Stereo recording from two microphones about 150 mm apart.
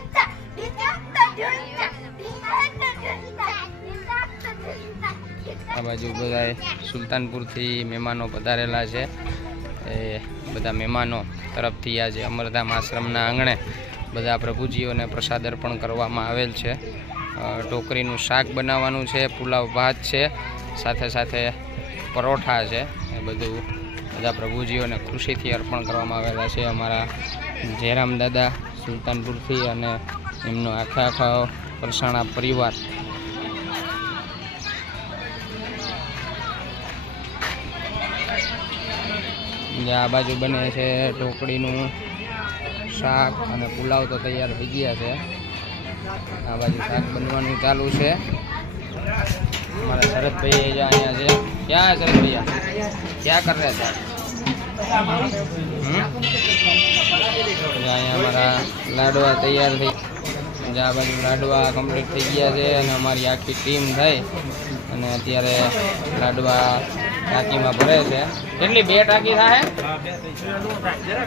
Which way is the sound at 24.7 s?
5° left (ahead or behind).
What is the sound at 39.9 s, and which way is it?
Speech, 45° left (ahead or behind).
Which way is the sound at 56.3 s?
50° right (ahead or behind).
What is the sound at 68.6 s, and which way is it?
Speech, 40° left (ahead or behind).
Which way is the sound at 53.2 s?
20° left (ahead or behind).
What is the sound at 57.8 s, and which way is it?
Speech, 45° left (ahead or behind).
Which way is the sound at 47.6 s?
75° left (ahead or behind).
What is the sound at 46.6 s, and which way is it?
Speech, 70° left (ahead or behind).